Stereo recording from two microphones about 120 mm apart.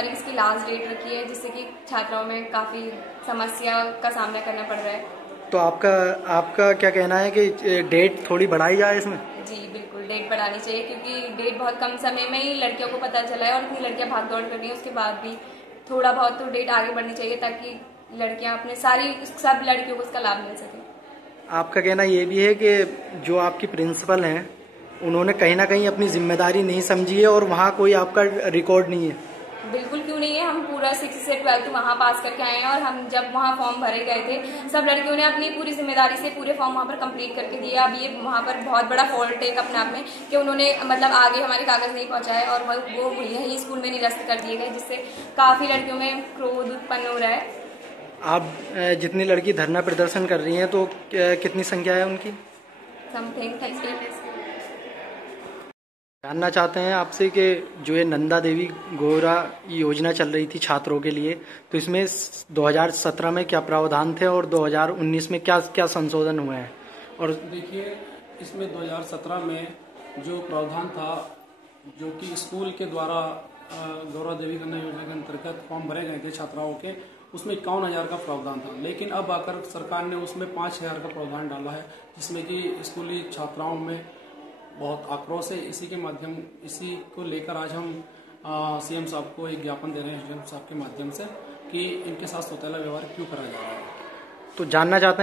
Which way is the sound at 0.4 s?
45° left (ahead or behind).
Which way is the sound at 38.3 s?
40° left (ahead or behind).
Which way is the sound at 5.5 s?
10° left (ahead or behind).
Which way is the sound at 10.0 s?
45° left (ahead or behind).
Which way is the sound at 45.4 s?
50° left (ahead or behind).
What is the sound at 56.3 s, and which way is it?
Speech, 10° left (ahead or behind).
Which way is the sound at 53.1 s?
45° left (ahead or behind).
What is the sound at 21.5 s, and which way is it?
A woman's voice, 10° left (ahead or behind).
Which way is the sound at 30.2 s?
45° left (ahead or behind).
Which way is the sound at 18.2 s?
45° left (ahead or behind).